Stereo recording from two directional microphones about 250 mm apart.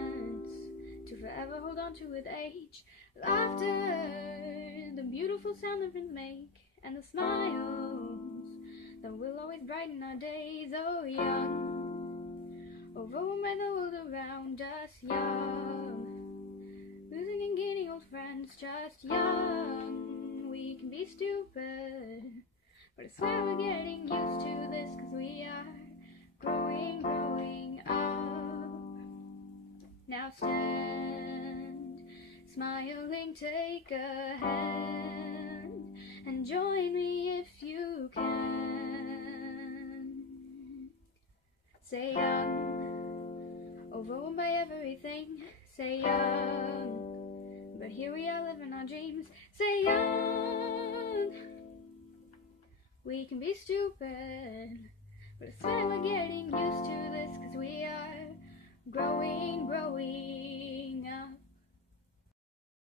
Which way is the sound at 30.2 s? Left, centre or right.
Left.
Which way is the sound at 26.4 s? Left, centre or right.
Left.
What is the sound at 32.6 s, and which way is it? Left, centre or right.
Female singing, left.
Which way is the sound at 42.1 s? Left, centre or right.
Left.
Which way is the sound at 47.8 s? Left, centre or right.
Left.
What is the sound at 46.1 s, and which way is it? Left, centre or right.
Music, left.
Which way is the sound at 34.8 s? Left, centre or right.
Left.